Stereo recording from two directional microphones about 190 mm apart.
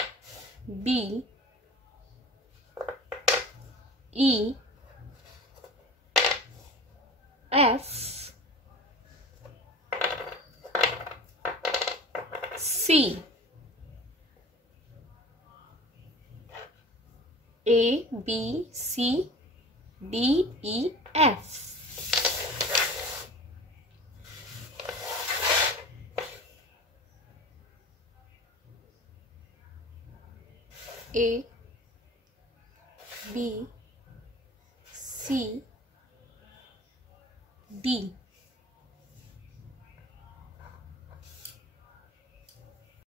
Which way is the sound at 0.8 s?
35° right (ahead or behind).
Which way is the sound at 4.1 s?
35° right (ahead or behind).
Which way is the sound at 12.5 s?
35° right (ahead or behind).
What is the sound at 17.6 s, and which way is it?
Speech, 35° right (ahead or behind).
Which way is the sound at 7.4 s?
30° right (ahead or behind).